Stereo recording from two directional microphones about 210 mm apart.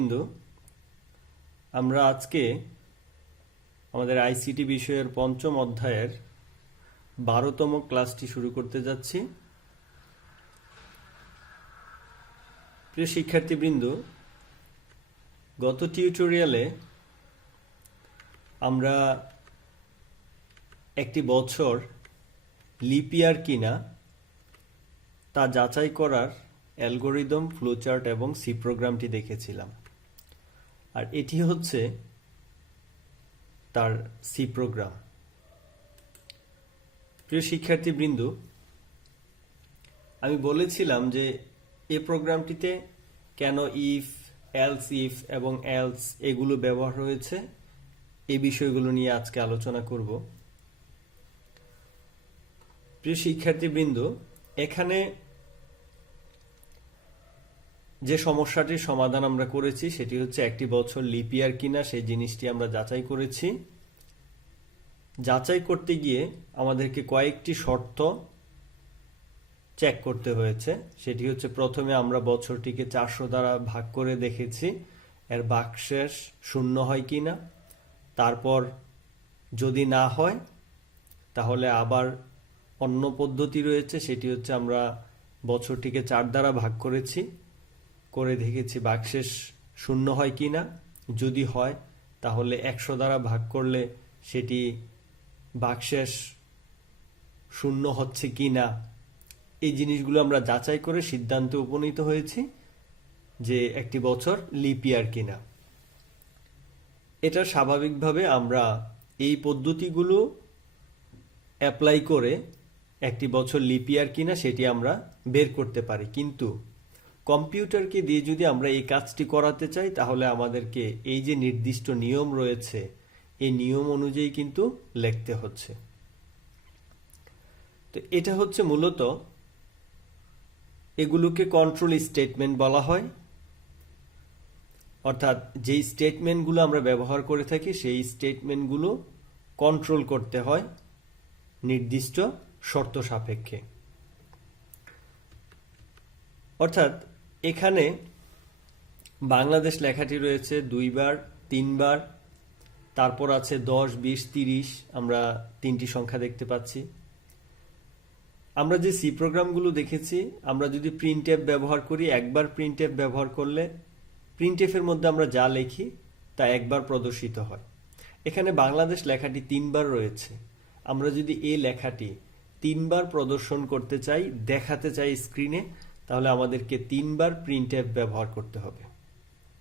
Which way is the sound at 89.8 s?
40° right (ahead or behind).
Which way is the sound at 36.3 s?
40° right (ahead or behind).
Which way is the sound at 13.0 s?
40° right (ahead or behind).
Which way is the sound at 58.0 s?
40° right (ahead or behind).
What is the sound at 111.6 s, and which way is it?
A man's voice, 40° right (ahead or behind).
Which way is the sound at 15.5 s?
40° right (ahead or behind).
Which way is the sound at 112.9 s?
40° right (ahead or behind).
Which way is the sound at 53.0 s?
40° right (ahead or behind).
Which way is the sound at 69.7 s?
40° right (ahead or behind).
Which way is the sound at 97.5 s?
40° right (ahead or behind).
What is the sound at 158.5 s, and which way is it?
Speech, 35° right (ahead or behind).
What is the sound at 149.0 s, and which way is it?
A man's voice, 35° right (ahead or behind).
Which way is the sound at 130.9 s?
40° right (ahead or behind).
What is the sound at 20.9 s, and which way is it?
Speech, 40° right (ahead or behind).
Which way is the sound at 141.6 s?
35° right (ahead or behind).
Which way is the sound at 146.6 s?
40° right (ahead or behind).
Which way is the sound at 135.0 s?
35° right (ahead or behind).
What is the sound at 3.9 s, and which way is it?
Speech, 40° right (ahead or behind).